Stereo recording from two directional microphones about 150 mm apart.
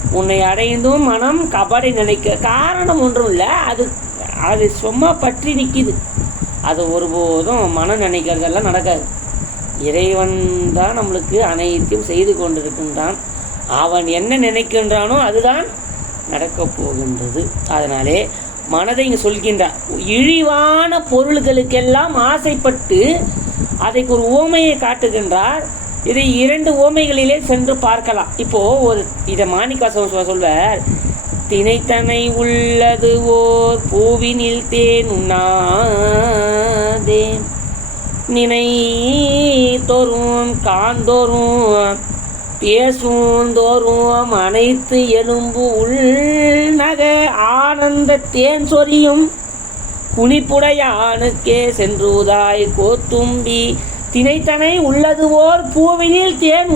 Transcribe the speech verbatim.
உன்னை அடைந்தும் மனம் கபடை நினைக்க காரணம் ஒன்றும் இல்லை. அது அது சும்மா பற்றி நிற்கிது. அது ஒருபோதும் மனம் நினைக்கிறதெல்லாம் நடக்காது. இறைவன் தான் நம்மளுக்கு அனைத்தையும் செய்து கொண்டிருக்கின்றான். அவன் என்ன நினைக்கின்றானோ அதுதான் நடக்கப் போகின்றது. அதனாலே மனதை இங்கே சொல்கின்றார். இழிவான பொருள்களுக்கெல்லாம் ஆசைப்பட்டு அதைக்கு ஒரு ஓமையை காட்டுகின்றார். இதை இரண்டு ஓமைகளிலே சென்று பார்க்கலாம். இப்போது ஒரு இதை மாணிக்கவாசகர் சொல்வார், தினைத்தனை உள்ளது ஓர் பூவினில் தேன் உண்ணாதேன் நினை தோறும் காந்தோறும் பேசும் தோறும் அனைத்து எலும்பு உள்நக ஆனந்த தேன் சொரியும் குனிப்புடையானுக்கே சென்றுதாய் கோத்தும்பி தினைத்தனை உள்ளது ஓர் பூவினில் தேன்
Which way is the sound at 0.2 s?
40° right (ahead or behind).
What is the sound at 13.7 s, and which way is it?
Speech, 40° right (ahead or behind).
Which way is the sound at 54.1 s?
40° right (ahead or behind).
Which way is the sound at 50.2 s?
45° right (ahead or behind).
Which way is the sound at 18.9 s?
45° right (ahead or behind).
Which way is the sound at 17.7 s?
45° right (ahead or behind).